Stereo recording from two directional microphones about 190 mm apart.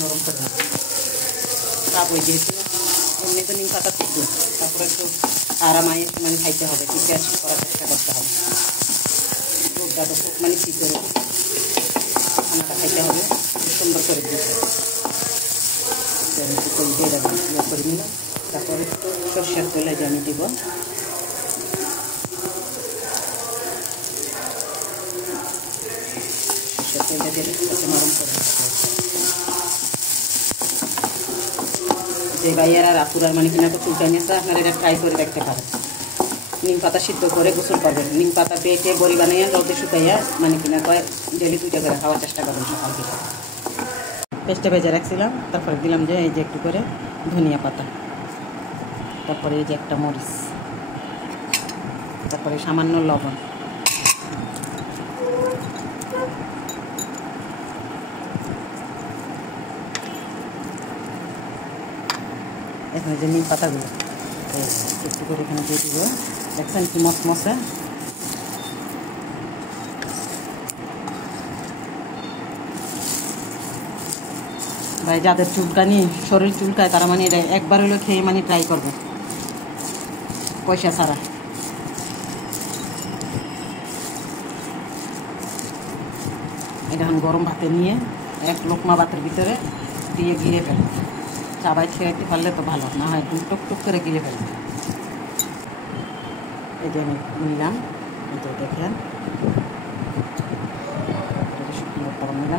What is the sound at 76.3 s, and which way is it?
Speech, 35° left (ahead or behind).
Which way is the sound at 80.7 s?
35° left (ahead or behind).